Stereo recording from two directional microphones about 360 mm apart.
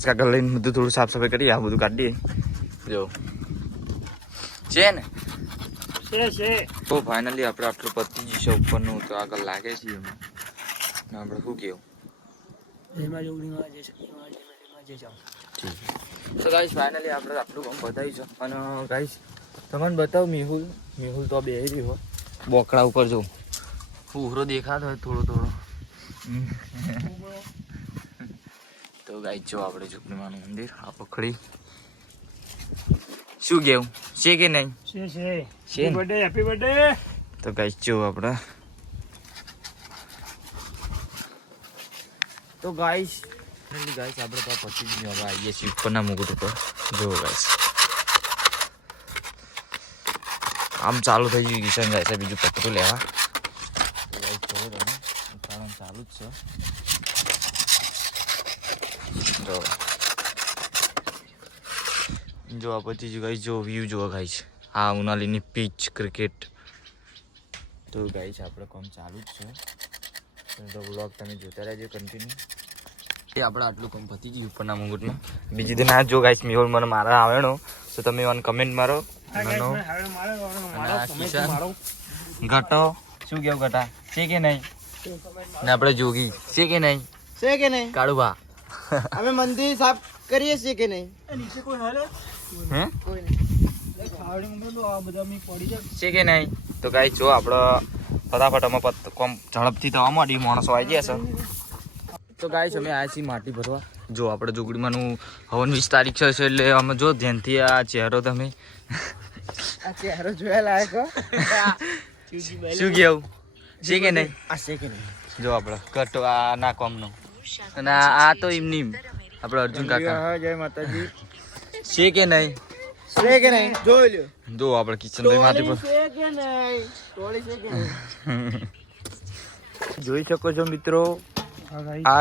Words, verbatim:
કાગળ લઈને બધું થોડું સાફ સફાઈ કરીએ, આ બધું કાઢીએ. જો છે ને તો ફાઇનલી આપણે આટલું પતી જશે ઉપરનું, તો આગળ લાગે છે એમાં આપણે શું કેવું તો ગાઈસ ફાઇનલી આપણે આટલું કામ બતાવીશું. અને ગાઈસ તમને બતાવું મેહુલ મેહુલ તો બે રહ્યો બોકડા ઉપર. જો ઉભરો દેખાતો હોય થોડો થોડો. તો ગાઈસ જો આપણે ઝૂંપડીમાંનું મંદિર આ પકડી શું કેવું છે કે નહીં છે બર્થડે હેપી બર્થડે. તો ગાઈસ જો આપણે તો ગાઈસ ગાઈસ આપણે તો પછી જ હવે આવીએ છીએ ઉપરના મુકુટ ઉપર. જો ગાઈસ આમ ચાલુ થઈ ગયું કિશન જાય છે બીજું પતરું લેવા. ગાઈસ જો તમે ઉતારણ ચાલુ જ છે. જો જો આ પછી ગાઈસ જો વ્યૂ જો ગાઈસ આ ઉનાળીની પીચ ક્રિકેટ. તો ગાઈસ આપણે કામ ચાલુ જ છે, તો વ્લોગ તમે જોતા રહેજો કન્ટિન્યુ. એ આપણે આટલું કામ પતી ગયું ઉપરના મુગટમાં. બીજી દિન આ જો ગાઈસ મેહુલ મને મારા આવેનો તો તમે મને કમેન્ટ મારો. ઘટો શું કેવું ઘટા છે કે નહીં ને આપણે જોગી છે કે નહીં છે કે નહીં કાળુભા અમે મંદિર સાફ કરીએ છીએ કે નહીં નીચે કોઈ હાલે હે કોઈ નહીં છે કે નહીં. તો ગાઈસ જો આપણે ફટાફટ અમે કોમ ઝડપથી થવા માંડી માણસો આવી ગયા છે. તો ગાઈસ અમે આવ્યા છીએ માટી ભરવા. જો આપણે જોગડીમાંનું હવન વીસ તારીખ છે એટલે અમે જો ધ્યાનથી આ ચહેરો તમે આ ચહેરો જોયા લાયક શું કેવું છે કે નહીં આ છે કે નહીં. જો આપણે કટો આ ના કોમનો અને આ તો એમની આપણે અર્જુન કાકા જય માતાજી છે કે નહીં છે કે નહીં જોઈ લ્યો. જો આપણે કિશનભાઈ માટી પર છે કે નહીં તોડી છે કે નહીં જોઈ શકો છો મિત્રો. આ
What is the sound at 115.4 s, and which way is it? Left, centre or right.
Speech, centre.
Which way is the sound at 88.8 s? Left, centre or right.
Centre.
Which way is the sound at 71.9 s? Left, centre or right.
Centre.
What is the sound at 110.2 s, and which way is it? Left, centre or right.
Speech, centre.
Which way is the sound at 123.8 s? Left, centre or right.
Right.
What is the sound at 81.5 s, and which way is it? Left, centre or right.
Speech, centre.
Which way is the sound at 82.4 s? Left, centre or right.
Centre.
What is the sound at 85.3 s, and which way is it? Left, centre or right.
Speech, centre.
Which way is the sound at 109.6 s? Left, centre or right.
Centre.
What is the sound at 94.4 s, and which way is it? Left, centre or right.
Speech, left.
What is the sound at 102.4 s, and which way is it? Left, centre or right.
Speech, centre.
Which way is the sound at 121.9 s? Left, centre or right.
Centre.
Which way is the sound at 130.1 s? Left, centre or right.
Centre.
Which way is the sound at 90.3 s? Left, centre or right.
Centre.